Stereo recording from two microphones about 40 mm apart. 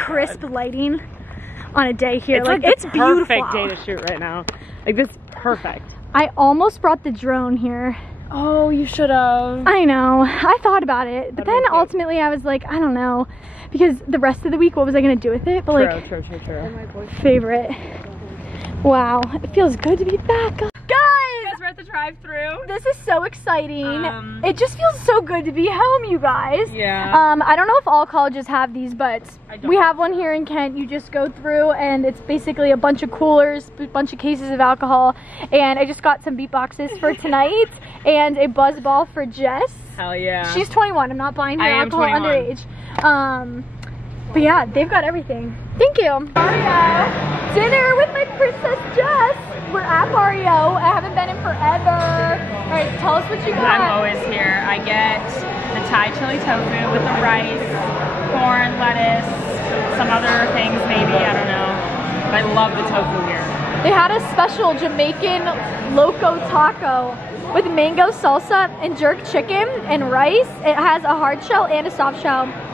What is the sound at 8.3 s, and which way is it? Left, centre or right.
A woman's voice, left.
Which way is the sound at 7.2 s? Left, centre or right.
Left.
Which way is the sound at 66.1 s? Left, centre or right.
Left.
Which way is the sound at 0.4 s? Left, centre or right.
Left.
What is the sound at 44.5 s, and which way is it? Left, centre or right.
A woman's voice, right.